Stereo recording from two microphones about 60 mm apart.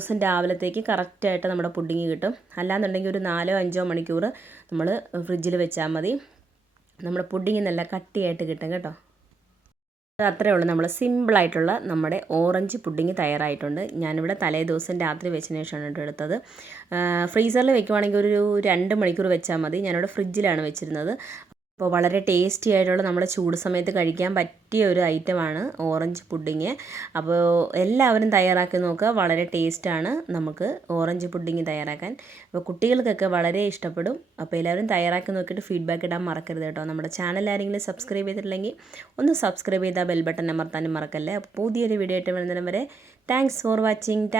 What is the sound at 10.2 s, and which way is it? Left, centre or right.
Speech, right.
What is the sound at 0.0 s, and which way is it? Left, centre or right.
Speech, right.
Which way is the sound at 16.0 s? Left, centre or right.
Right.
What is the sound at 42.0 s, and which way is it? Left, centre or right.
Speech, right.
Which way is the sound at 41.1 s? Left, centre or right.
Right.